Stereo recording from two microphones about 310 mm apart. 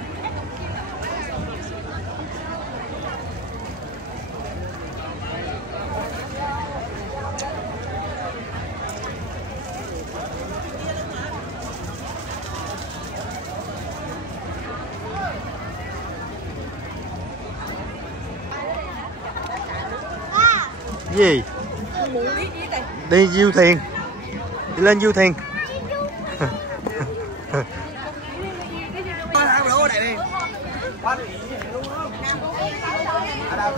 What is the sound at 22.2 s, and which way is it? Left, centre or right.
Speech, right.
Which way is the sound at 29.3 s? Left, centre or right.
Right.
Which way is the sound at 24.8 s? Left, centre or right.
Centre.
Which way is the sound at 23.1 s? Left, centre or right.
Centre.